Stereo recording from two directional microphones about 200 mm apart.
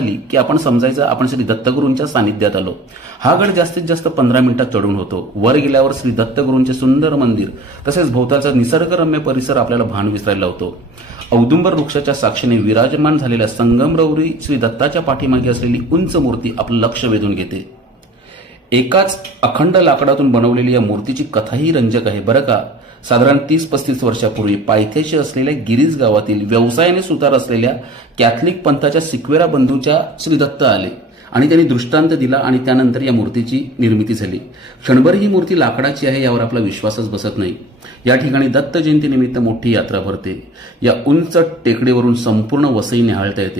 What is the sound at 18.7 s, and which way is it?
A man's voice, 25° right (ahead or behind).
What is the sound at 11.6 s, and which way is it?
A man's voice, 20° right (ahead or behind).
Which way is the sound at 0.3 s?
20° right (ahead or behind).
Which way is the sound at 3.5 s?
20° right (ahead or behind).